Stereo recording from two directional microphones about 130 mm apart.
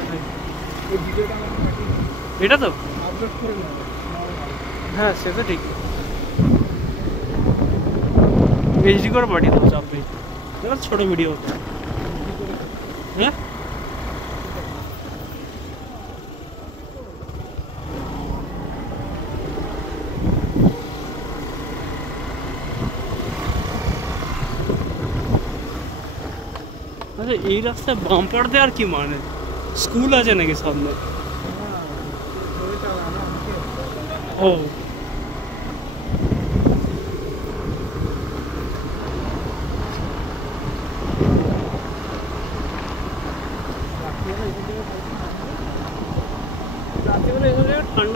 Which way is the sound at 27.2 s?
40° right (ahead or behind).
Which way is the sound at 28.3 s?
80° right.